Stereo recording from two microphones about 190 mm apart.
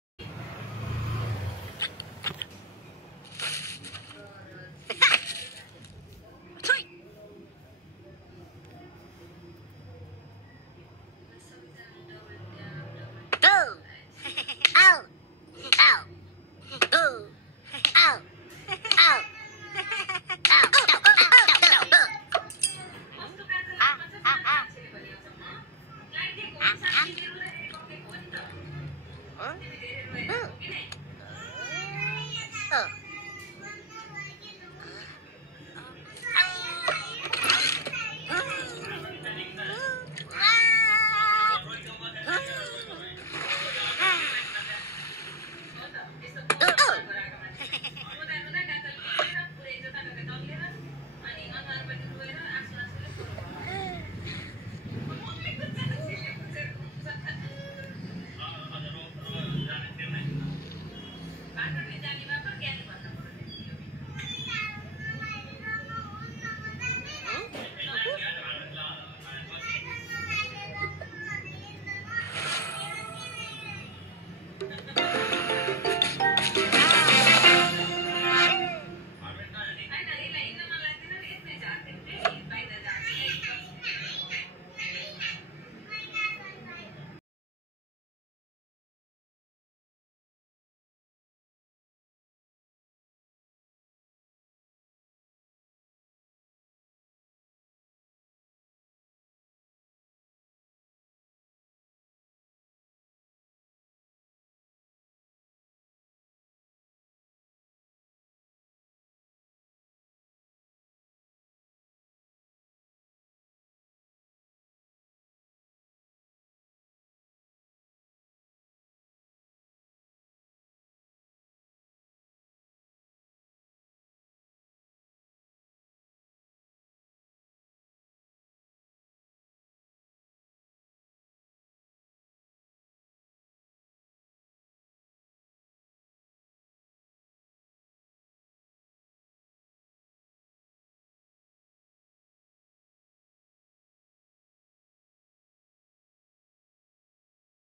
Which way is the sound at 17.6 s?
15° left (ahead or behind).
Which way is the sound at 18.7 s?
15° left (ahead or behind).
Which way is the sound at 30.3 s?
15° left (ahead or behind).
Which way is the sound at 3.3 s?
15° left (ahead or behind).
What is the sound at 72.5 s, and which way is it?
Music, 15° left (ahead or behind).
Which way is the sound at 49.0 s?
15° left (ahead or behind).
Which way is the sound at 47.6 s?
55° left (ahead or behind).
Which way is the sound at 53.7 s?
15° left (ahead or behind).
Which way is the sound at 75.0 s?
15° left (ahead or behind).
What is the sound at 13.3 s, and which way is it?
Music, 15° left (ahead or behind).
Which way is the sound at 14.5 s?
15° left (ahead or behind).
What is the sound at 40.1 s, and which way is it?
Cat, 15° left (ahead or behind).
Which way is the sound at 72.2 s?
15° left (ahead or behind).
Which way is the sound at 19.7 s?
15° left (ahead or behind).